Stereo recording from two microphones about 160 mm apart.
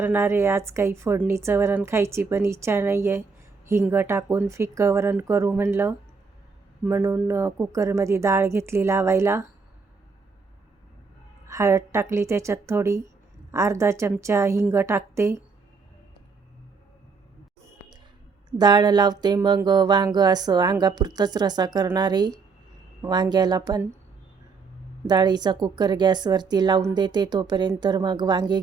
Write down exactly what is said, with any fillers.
करणार आहे आज काही फोडणीचं वरण खायची पण इच्छा नाही आहे. हिंग टाकून फिक्कं वरण करू म्हणलं, म्हणून कुकरमध्ये डाळ घेतली लावायला. हळद टाकली त्याच्यात थोडी, अर्धा चमचा हिंग टाकते. डाळ लावते. मग वांग असं अंगापुरतंच रसा करणार आहे. वांग्याला पण डाळीचा कुकर गॅसवरती लावून देते. तोपर्यंत मग वांगे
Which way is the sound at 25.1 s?
25° right (ahead or behind).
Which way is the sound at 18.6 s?
25° right (ahead or behind).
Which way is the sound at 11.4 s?
20° right (ahead or behind).